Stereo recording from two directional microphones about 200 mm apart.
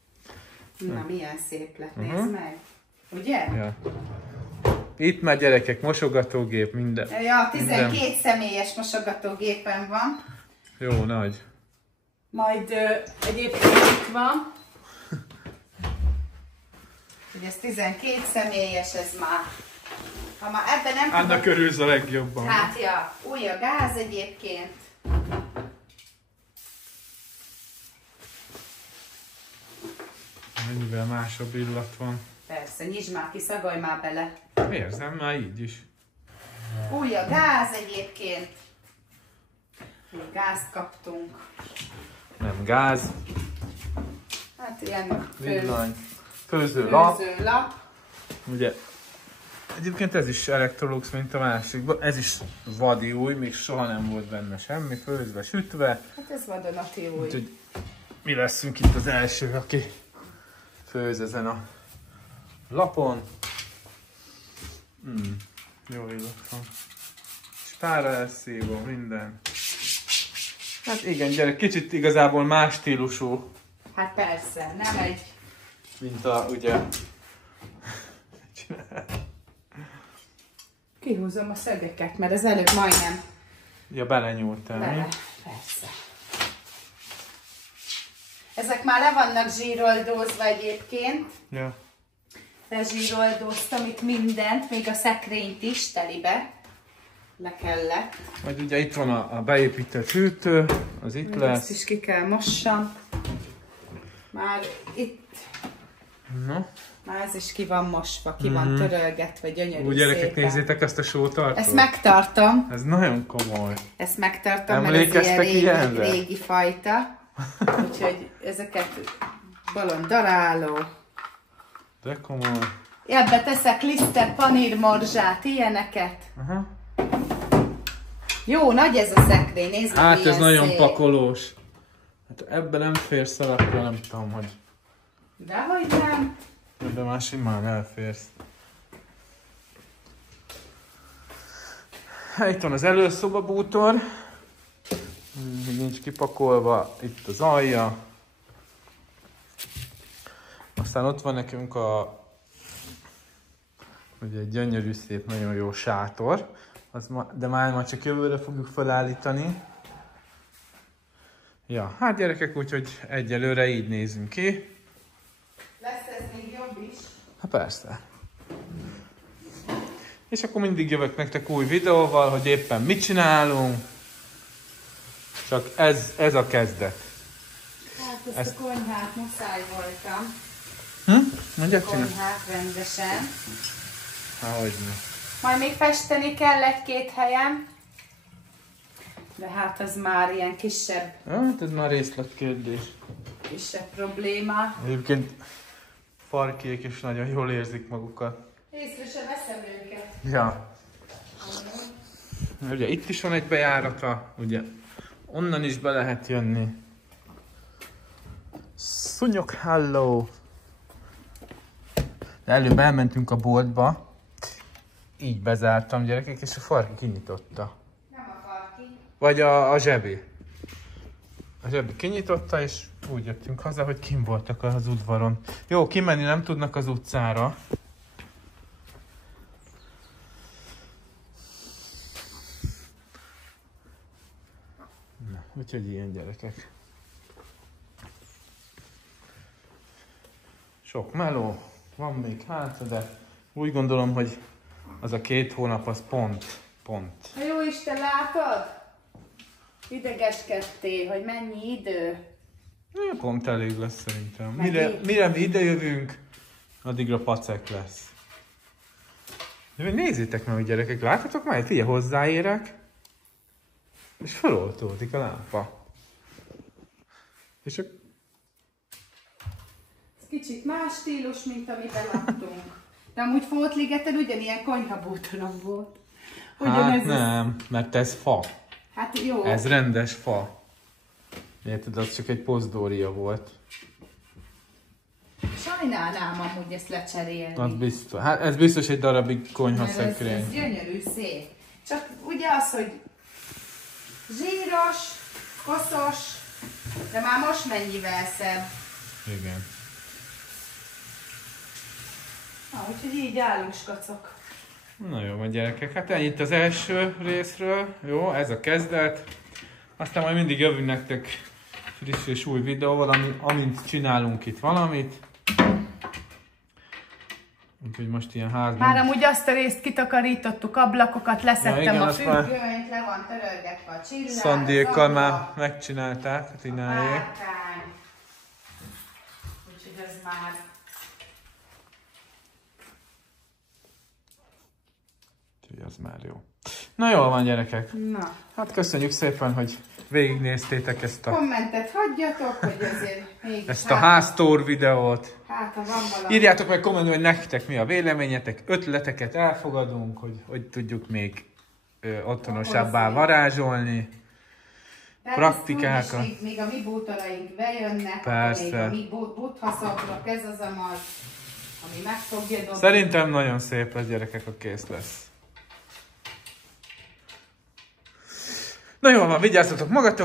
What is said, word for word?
Na, milyen szép lett, nézd uh-huh. meg. Ugye? Ja. Itt már gyerekek, mosogatógép, minden. Ja, tizenkét minden. Személyes mosogatógépen van. Jó, nagy. Majd ö, egyébként itt van. Hogy ez tizenkét személyes, ez már. Ha már ebben nem Annak tudod... örülsz a legjobban. Hát ja, új a gáz egyébként. Mennyivel másabb illat van. Persze, nyisd már ki, szagolj már bele. Érzem már így is. Új a gáz egyébként. Gázt kaptunk. Nem gáz. Hát ilyen főző, főző lap. Főző lap. Ugye, egyébként ez is Electrolux, mint a másikban. Ez is vadi új, még soha nem volt benne semmi, főzve, sütve. Hát ez vadonati új. Úgyhogy mi leszünk itt az első, aki főz ezen a lapon. Hmm, jó illat van. Spára elszívó, minden. Hát igen, gyerek, kicsit igazából más stílusú. Hát persze, nem egy... Mint a, ugye... Kihúzom a szögeket, mert az előbb majdnem... Ja, belenyúltál, Bele. mi? Persze. Ezek már le vannak zsíroldózva egyébként. Ja. Lezsíroldóztam itt mindent, még a szekrényt is telibe. Le kellett. Majd ugye itt van a, a beépített hűtő, az itt még lesz. Ezt is ki kell mossam. Már itt. No. Már ez is ki van mosva, ki mm-hmm. van törölgetve, gyönyörű Úgy gyerekek, nézzétek ezt a sótartót. Ezt megtartom. Ez nagyon komoly. Ezt megtartom, mert ez ilyen régi, régi fajta. Úgyhogy ezeket balon daráló. De komoly. Ebbe teszek lisztet, panírmorzsát, ilyeneket. Aha. Jó, nagy ez a szekrény, nézd meg. Hát ez nagyon szép. Pakolós. Hát ebben nem fér szarakra, nem tudom, hogy... Dehogy nem. De már simán elférsz. Itt van az előszobabútor. Még nincs kipakolva. Itt az alja. Aztán ott van nekünk a... Ugye egy gyönyörű szép, nagyon jó sátor. Az ma, de már, már csak jövőre fogjuk felállítani. Ja, hát gyerekek, úgyhogy egyelőre így nézünk ki. Lesz ez még jobb is? Hát persze. És akkor mindig jövök nektek új videóval, hogy éppen mit csinálunk. Csak ez, ez a kezdet. Hát ezt, ezt a konyhát muszáj voltam. Hm? Mondjad, konyhát rendesen. Ahogy mi. Majd még festeni kell egy-két helyen. De hát ez már ilyen kisebb... Hát ez már részletkérdés. Kisebb probléma. Egyébként farkiék is nagyon jól érzik magukat. Észre se veszem őket. Ja. Ugye itt is van egy bejárata, ugye onnan is be lehet jönni. Szúnyog, hello! De előbb elmentünk a boltba, így bezártam gyerekek, és a farki kinyitotta. Nem a farki. Vagy a, a zsebi. A zsebi kinyitotta, és úgy jöttünk haza, hogy kim voltak az udvaron. Jó, kimenni nem tudnak az utcára. Na, úgyhogy ilyen gyerekek. Sok meló van még hátra, de úgy gondolom, hogy az a két hónap az pont, pont. Na jó Isten, látod? Idegeskedtél, hogy mennyi idő. Pont elég lesz szerintem. Mire, mire mi idejövünk, addigra pacek lesz. De nézzétek meg, gyerekek, láthatok már? Figyelj, hozzáérek, és feloltódik a lámpa. És a... Ez kicsit más stílus, mint amiben laktunk. De amúgy Fótligeten ugyanilyen konyhabútorom volt. Ugyanez hát nem, az... mert ez fa. Hát jó. Ez rendes fa. Érted, az csak egy pozdória volt. Sajnálnám amúgy ezt lecserélni. Az biztos. Hát ez biztos egy darabig konyhaszekrény. Ez, ez gyönyörű, szép. Csak ugye az, hogy zsíros, koszos, de már most mennyivel szebb. Igen. Ah, úgyhogy így állunk, skacok. Na jó, majd gyerekek, hát ennyit az első részről. Jó, ez a kezdet. Aztán majd mindig jövünk nektek friss és új videóval, amint csinálunk itt valamit. Úgyhogy most ilyen házban... Már amúgy azt a részt kitakarítottuk, ablakokat, leszettem ja, igen, a függönyt, le van törölgetve a csillár. Szandékkal már megcsinálták, a Tinájék. Úgyhogy ez már... Az már jó. Na jól van, gyerekek. Na. Hát köszönjük szépen, hogy végignéztétek ezt a... Kommentet hagyjatok, hogy azért még... Ezt a háztór videót. Hát, ha van valami. Írjátok meg kommentben, hogy nektek mi a véleményetek, ötleteket elfogadunk, hogy hogy tudjuk még ö, otthonosabbá varázsolni. Praktikákat. Még, még a mi bútoraink bejönnek, persze. Még a mi buthaszokrok, ez az a maz, ami meg fogja dobni. Szerintem nagyon szép lesz, gyerekek, a kész lesz. Na jól van, vigyázzatok magatok!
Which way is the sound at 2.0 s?
5° left (ahead or behind).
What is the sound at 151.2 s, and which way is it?
Speech, centre (ahead or behind).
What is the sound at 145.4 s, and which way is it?
Speech, centre (ahead or behind).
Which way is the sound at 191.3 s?
25° left (ahead or behind).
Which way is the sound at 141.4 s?
15° left (ahead or behind).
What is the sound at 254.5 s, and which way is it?
Speech, 5° left (ahead or behind).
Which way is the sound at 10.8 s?
5° left (ahead or behind).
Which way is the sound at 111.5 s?
20° right (ahead or behind).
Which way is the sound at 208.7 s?
25° left (ahead or behind).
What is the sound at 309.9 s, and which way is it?
Speech, 5° right (ahead or behind).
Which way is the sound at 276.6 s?
Centre (ahead or behind).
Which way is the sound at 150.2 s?
Centre (ahead or behind).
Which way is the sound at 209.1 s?
15° left (ahead or behind).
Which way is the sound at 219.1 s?
10° left (ahead or behind).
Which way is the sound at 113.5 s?
Centre (ahead or behind).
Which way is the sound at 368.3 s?
10° left (ahead or behind).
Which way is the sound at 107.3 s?
25° right (ahead or behind).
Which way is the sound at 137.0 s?
Centre (ahead or behind).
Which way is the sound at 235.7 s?
20° left (ahead or behind).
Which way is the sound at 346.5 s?
20° left (ahead or behind).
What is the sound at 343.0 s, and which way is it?
Speech, 5° left (ahead or behind).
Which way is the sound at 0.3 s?
5° left (ahead or behind).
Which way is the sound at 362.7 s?
10° left (ahead or behind).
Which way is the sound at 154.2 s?
5° left (ahead or behind).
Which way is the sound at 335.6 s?
5° left (ahead or behind).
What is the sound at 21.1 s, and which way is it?
A man's voice, 10° left (ahead or behind).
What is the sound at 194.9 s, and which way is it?
Speech, 5° left (ahead or behind).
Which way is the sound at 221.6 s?
Centre (ahead or behind).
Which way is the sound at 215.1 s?
10° left (ahead or behind).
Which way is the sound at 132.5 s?
35° left (ahead or behind).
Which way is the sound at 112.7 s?
10° left (ahead or behind).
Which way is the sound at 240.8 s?
10° left (ahead or behind).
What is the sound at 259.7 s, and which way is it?
Speech, 5° left (ahead or behind).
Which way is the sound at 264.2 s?
10° left (ahead or behind).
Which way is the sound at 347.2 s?
Centre (ahead or behind).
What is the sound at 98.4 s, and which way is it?
A man's voice, centre (ahead or behind).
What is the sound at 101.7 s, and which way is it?
Speech, 55° left (ahead or behind).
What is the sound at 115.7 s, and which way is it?
A woman's voice, centre (ahead or behind).